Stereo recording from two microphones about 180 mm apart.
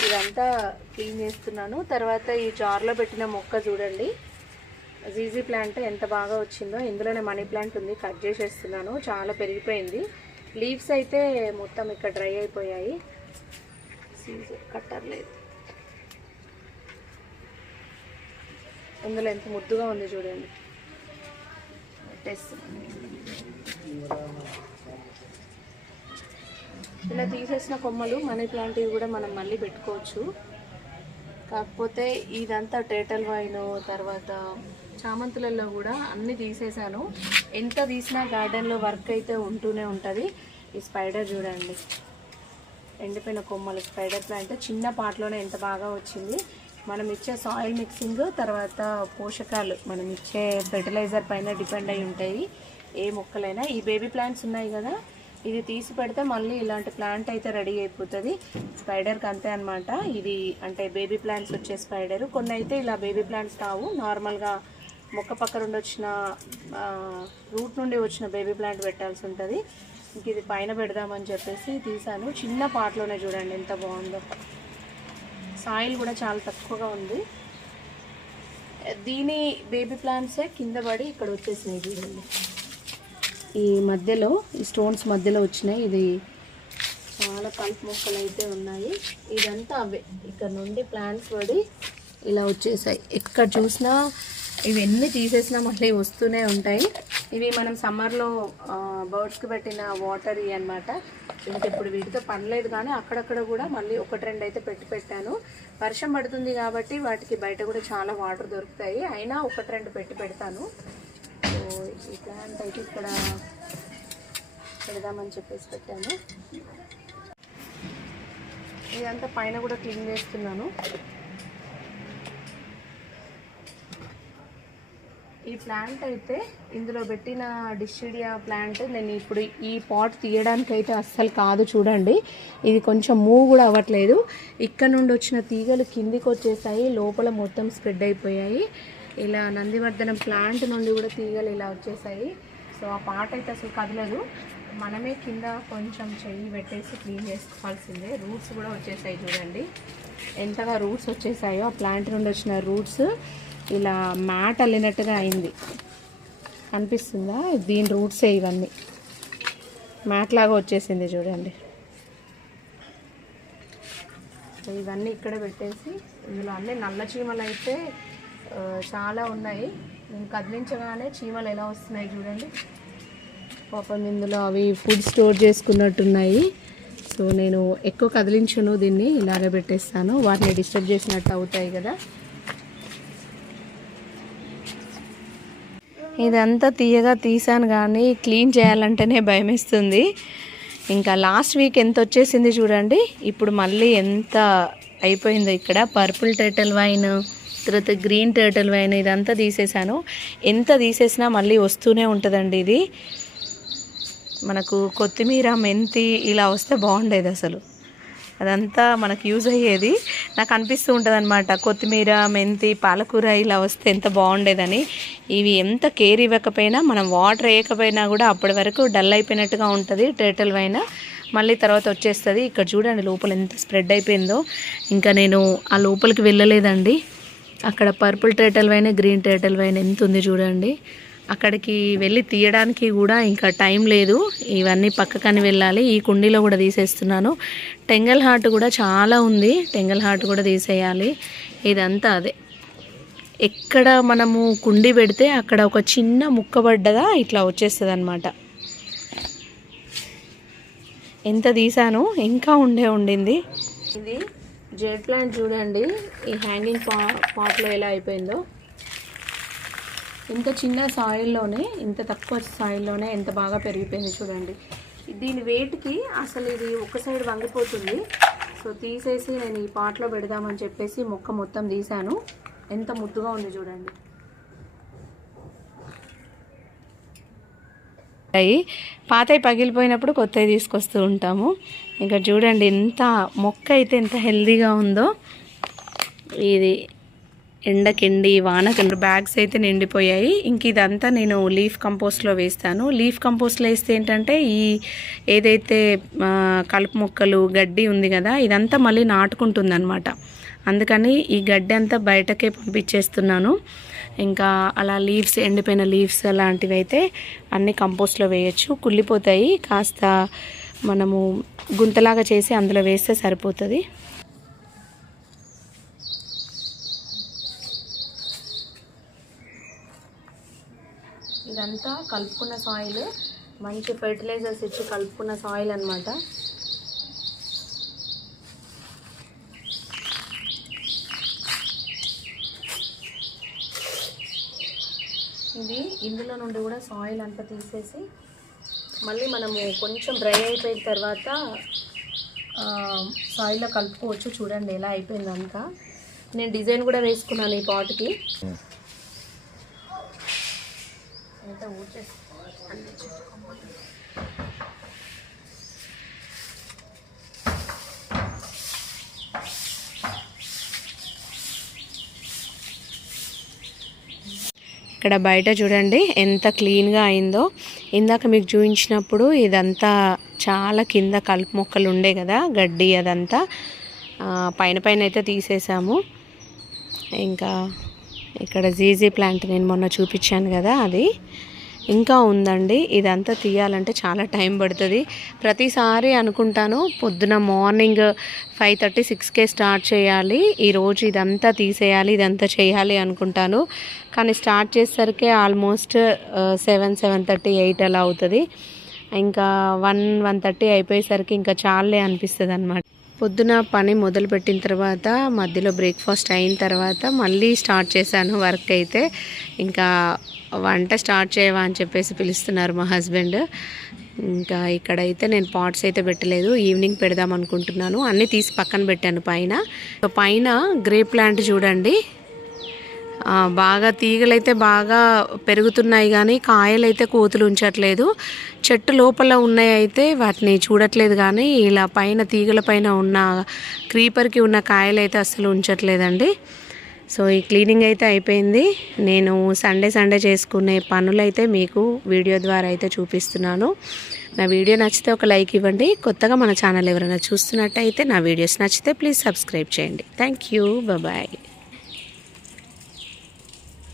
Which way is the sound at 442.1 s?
10° right (ahead or behind).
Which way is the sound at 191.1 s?
5° right (ahead or behind).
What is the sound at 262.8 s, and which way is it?
Speech, 35° right (ahead or behind).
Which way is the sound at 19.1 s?
Centre (ahead or behind).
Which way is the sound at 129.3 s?
5° left (ahead or behind).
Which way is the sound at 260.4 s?
25° right (ahead or behind).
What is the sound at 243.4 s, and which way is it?
Speech, centre (ahead or behind).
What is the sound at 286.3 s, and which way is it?
Speech, centre (ahead or behind).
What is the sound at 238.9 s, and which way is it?
Speech, centre (ahead or behind).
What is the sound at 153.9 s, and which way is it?
Speech, 30° left (ahead or behind).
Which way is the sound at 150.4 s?
15° left (ahead or behind).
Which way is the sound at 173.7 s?
20° left (ahead or behind).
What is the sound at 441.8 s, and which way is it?
Speech, centre (ahead or behind).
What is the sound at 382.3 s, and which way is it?
A woman's voice, centre (ahead or behind).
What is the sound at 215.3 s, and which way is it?
Speech, centre (ahead or behind).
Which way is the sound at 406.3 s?
Centre (ahead or behind).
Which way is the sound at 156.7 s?
35° left (ahead or behind).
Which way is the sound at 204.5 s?
5° left (ahead or behind).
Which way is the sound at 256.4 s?
40° right (ahead or behind).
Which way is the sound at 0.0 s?
Centre (ahead or behind).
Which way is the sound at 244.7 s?
Centre (ahead or behind).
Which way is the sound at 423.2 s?
Centre (ahead or behind).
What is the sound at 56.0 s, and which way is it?
A woman's voice, 5° left (ahead or behind).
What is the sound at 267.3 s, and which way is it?
Speech, centre (ahead or behind).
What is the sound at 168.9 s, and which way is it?
A woman's voice, 5° left (ahead or behind).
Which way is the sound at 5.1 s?
Centre (ahead or behind).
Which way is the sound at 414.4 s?
5° left (ahead or behind).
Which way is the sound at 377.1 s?
Centre (ahead or behind).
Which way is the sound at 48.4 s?
5° left (ahead or behind).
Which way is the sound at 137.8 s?
60° left (ahead or behind).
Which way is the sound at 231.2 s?
5° right (ahead or behind).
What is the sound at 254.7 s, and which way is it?
A woman's voice, 15° right (ahead or behind).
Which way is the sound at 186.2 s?
5° right (ahead or behind).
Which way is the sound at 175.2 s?
45° left (ahead or behind).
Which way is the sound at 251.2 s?
5° right (ahead or behind).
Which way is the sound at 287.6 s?
Centre (ahead or behind).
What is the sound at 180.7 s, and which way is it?
Speech, 20° left (ahead or behind).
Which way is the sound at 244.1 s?
15° left (ahead or behind).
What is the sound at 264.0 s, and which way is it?
Speech, 20° right (ahead or behind).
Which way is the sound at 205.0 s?
5° right (ahead or behind).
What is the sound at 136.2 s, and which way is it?
Speech, 25° left (ahead or behind).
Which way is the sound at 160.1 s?
40° left (ahead or behind).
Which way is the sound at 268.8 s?
15° right (ahead or behind).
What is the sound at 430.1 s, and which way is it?
Speech, centre (ahead or behind).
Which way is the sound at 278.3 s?
5° right (ahead or behind).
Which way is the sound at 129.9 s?
25° left (ahead or behind).